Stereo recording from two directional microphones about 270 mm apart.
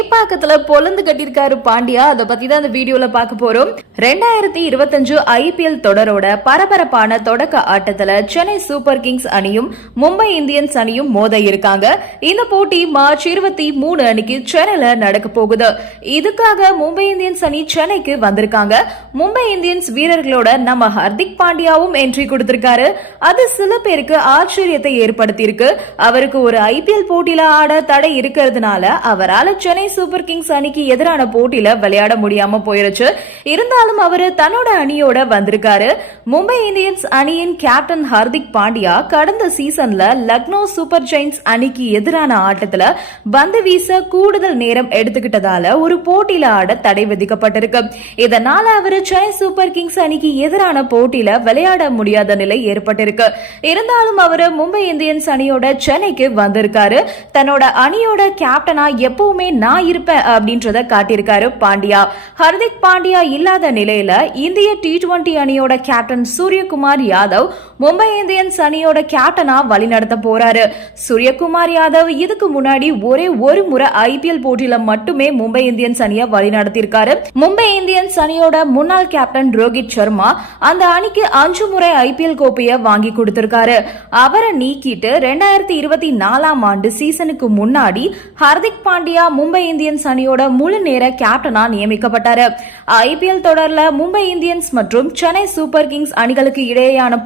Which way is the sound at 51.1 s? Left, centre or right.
Left.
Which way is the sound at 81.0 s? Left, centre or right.
Centre.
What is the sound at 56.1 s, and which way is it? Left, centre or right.
A woman's voice, left.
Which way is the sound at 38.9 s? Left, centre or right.
Centre.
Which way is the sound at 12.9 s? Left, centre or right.
Centre.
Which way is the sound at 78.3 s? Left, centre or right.
Centre.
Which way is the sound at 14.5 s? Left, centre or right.
Left.